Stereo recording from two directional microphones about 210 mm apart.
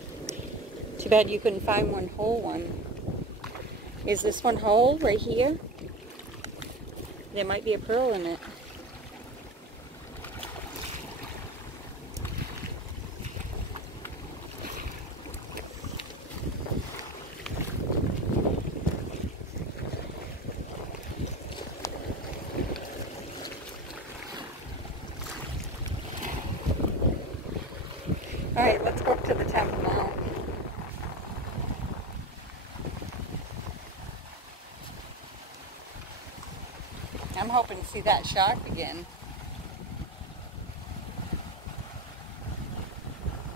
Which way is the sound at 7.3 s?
30° right (ahead or behind).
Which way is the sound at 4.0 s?
15° right (ahead or behind).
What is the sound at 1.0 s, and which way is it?
Speech, 5° right (ahead or behind).